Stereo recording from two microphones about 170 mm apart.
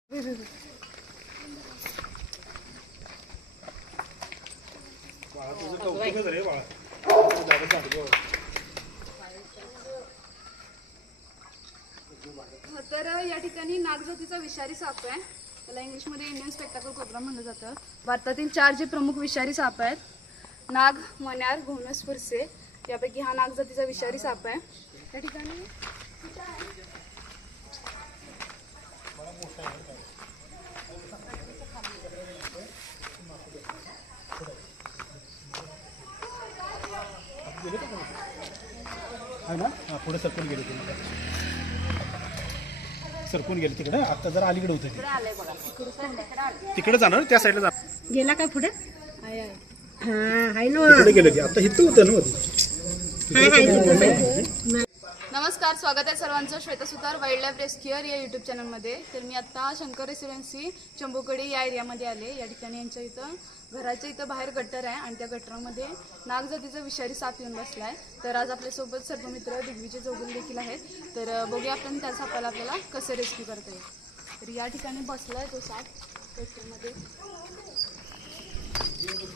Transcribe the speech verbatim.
बाळा तुझं कौतुकच रे बाळा. तर या ठिकाणी नागजातीचा विषारी साप आहे. त्याला इंग्लिशमध्ये इंडियन स्पेक्टाकल कोब्रा म्हणलं जातं. भारतातील चार जे प्रमुख विषारी साप आहेत, नाग, मण्यार, घोणस, फुरसे, यापैकी हा नागजातीचा विषारी साप आहे. या ठिकाणी पुढे सरकून गेले तुम्ही सरकून गेले तिकडे. आता जरा अलीकडे होते तिकडे जाणार त्या साईडला जाणार. गेला काय पुढे? नमस्कार, स्वागत आहे सर्वांचं श्वेता सुतार वाईल्ड लाईफ रेस्क्यूअर या यूट्यूब चॅनलमध्ये. तर मी आत्ता शंकर रेसिडेन्सी चंबुकडी या एरियामध्ये आले. या ठिकाणी यांच्या इथं घराच्या इथं बाहेर गट्टर आहे आणि त्या गट्टरामध्ये नागजातीचा विषारी साप येऊन बसला आहे. तर आज आपल्यासोबत सर्व मित्र दिग्विजय चौगुले देखील आहेत. तर बघूया आपण त्या सापाला आपल्याला कसं रेस्क्यू करता येईल. तर या ठिकाणी बसला आहे तो साप गट्टरमध्ये.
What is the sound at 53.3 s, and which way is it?
Speech, 5° left (ahead or behind).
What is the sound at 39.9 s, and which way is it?
Speech, 35° left (ahead or behind).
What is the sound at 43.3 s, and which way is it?
Speech, 70° left (ahead or behind).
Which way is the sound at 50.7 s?
15° left (ahead or behind).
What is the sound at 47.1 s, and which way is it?
Speech, 25° left (ahead or behind).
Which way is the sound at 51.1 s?
5° left (ahead or behind).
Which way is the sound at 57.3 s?
5° left (ahead or behind).